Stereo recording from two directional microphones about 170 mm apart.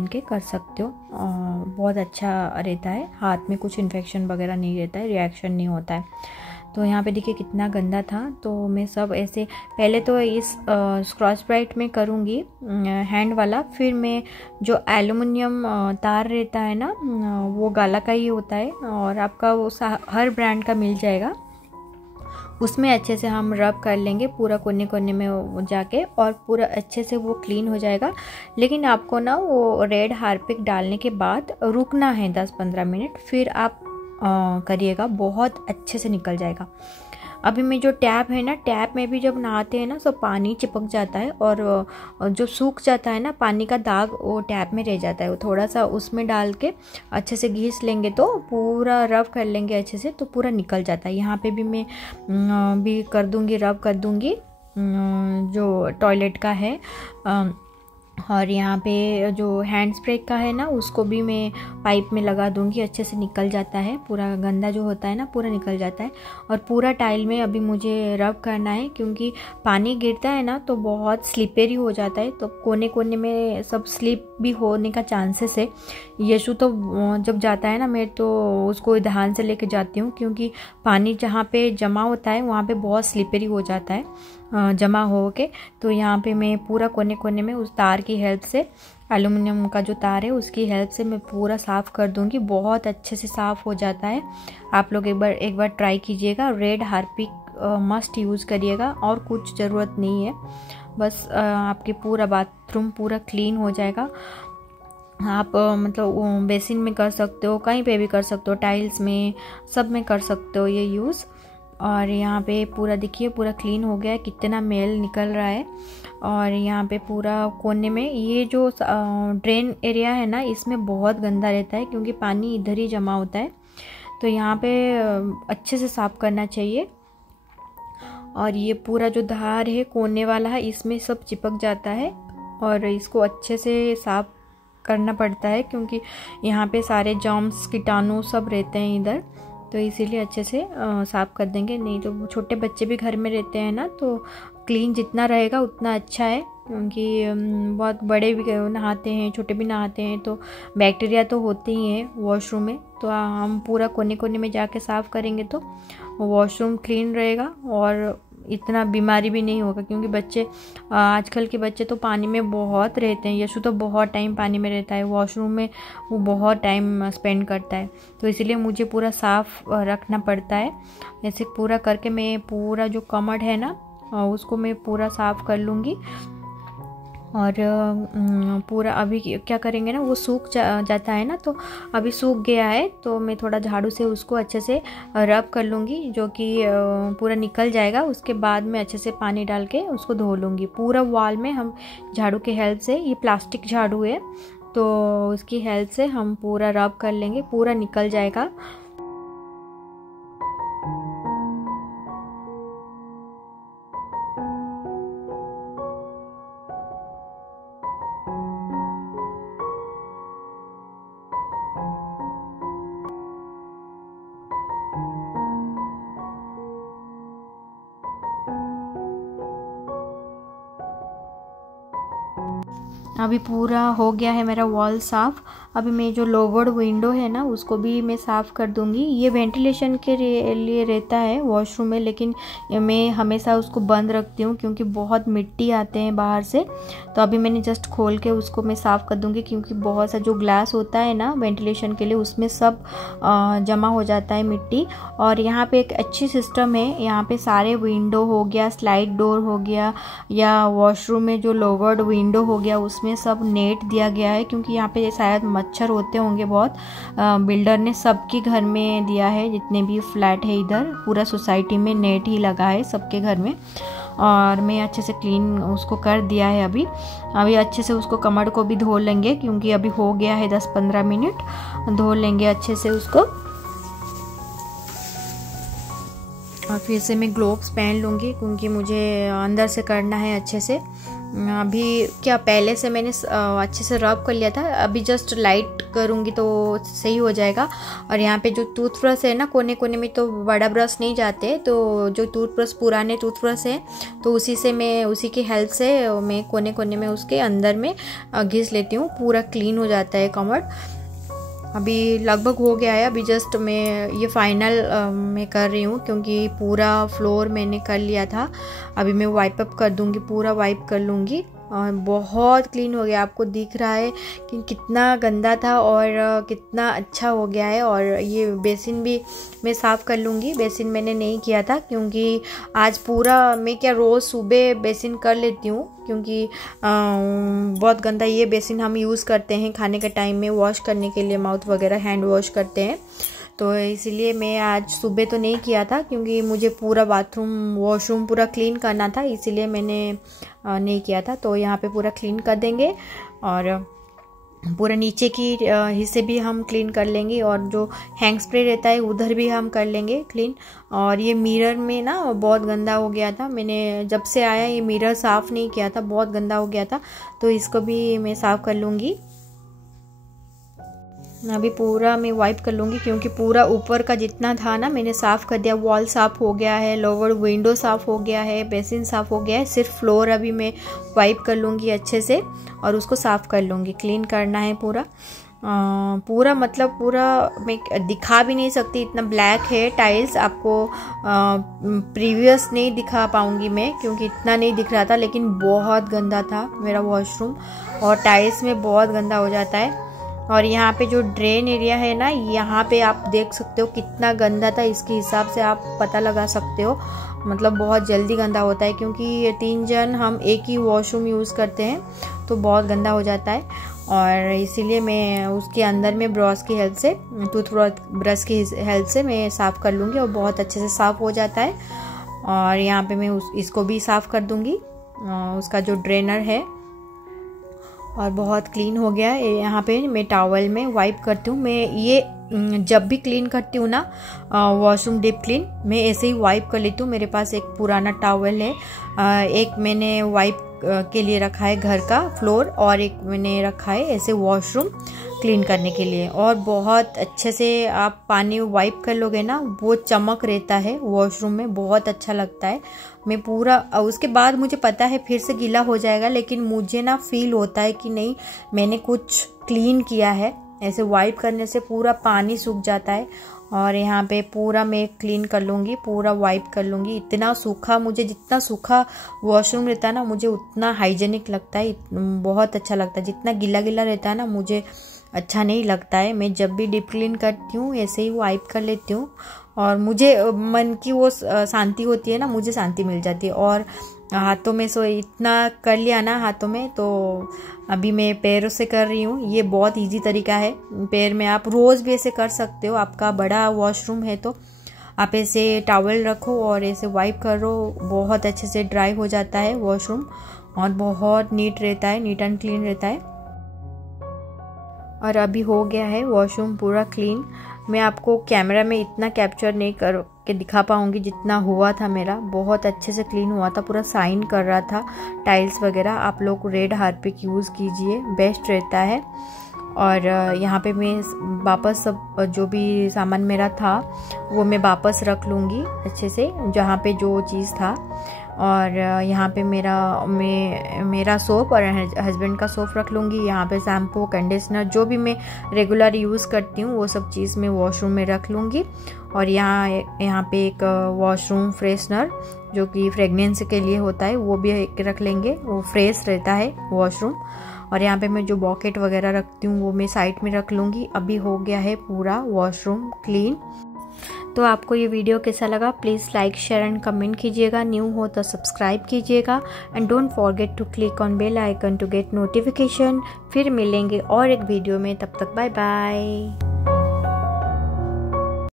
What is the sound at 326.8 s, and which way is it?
A woman's voice, 15° right (ahead or behind).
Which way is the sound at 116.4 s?
5° left (ahead or behind).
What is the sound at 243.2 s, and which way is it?
A woman's voice, 10° right (ahead or behind).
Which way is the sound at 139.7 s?
5° left (ahead or behind).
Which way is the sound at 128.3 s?
5° left (ahead or behind).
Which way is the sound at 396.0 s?
15° right (ahead or behind).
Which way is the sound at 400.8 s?
15° right (ahead or behind).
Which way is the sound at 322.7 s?
5° right (ahead or behind).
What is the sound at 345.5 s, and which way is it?
A woman's voice, 15° right (ahead or behind).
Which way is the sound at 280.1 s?
Centre (ahead or behind).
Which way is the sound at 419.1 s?
10° right (ahead or behind).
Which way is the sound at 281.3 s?
10° right (ahead or behind).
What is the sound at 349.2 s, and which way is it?
Speech, 15° right (ahead or behind).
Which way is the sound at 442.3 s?
15° right (ahead or behind).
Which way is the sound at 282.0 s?
5° right (ahead or behind).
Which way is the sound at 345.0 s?
45° right (ahead or behind).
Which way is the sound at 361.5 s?
10° right (ahead or behind).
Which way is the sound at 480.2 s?
15° right (ahead or behind).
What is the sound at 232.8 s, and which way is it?
A woman's voice, 5° right (ahead or behind).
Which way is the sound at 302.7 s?
Centre (ahead or behind).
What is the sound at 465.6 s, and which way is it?
A woman's voice, 10° right (ahead or behind).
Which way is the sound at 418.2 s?
10° right (ahead or behind).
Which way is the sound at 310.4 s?
5° right (ahead or behind).